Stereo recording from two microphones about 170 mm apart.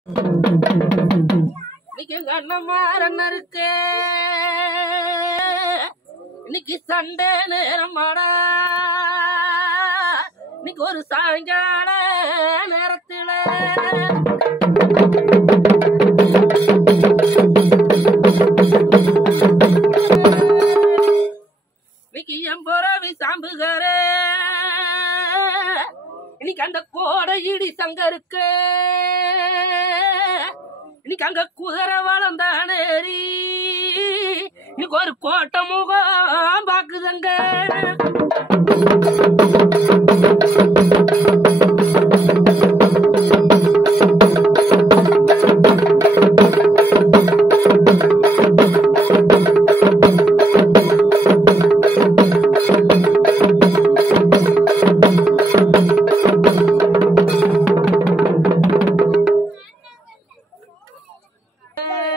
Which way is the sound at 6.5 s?
15° left (ahead or behind).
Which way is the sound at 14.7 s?
10° right (ahead or behind).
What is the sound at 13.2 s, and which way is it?
Music, 20° left (ahead or behind).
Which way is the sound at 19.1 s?
5° left (ahead or behind).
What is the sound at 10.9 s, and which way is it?
A woman's voice, 10° left (ahead or behind).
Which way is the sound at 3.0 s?
20° left (ahead or behind).